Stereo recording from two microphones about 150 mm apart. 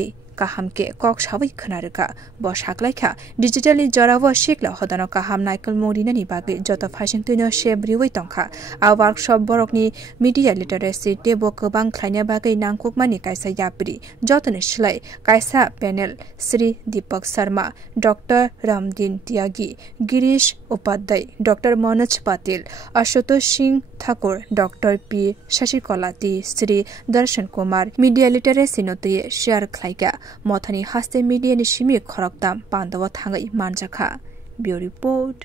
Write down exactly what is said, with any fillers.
Kaham ke kok sawai khnarka bo saklaikha digitally jorawo shekla hodano kaham naikal morina ni bagi joto fashion tuno shebriwai tongkha a workshop borokni media literacy tebo kobang khlaina bagi nangkukmani kaisa yapri jotone slai kaisa panel Sri Deepak Sharma, Doctor Ramdin Tyagi, Girish Upadhyay, Doctor Manoj Patil, Ashutosh Singh Thakur, Doctor P Shashikalati, Sri Darshan Kumar, media literacy note share khlaiga mothani haste media ni shimi khoroktam pandawa thangai manjakha. Bureau report.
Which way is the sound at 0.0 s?
20° right (ahead or behind).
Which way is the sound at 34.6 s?
15° right (ahead or behind).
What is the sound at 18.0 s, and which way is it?
A woman's voice, 20° right (ahead or behind).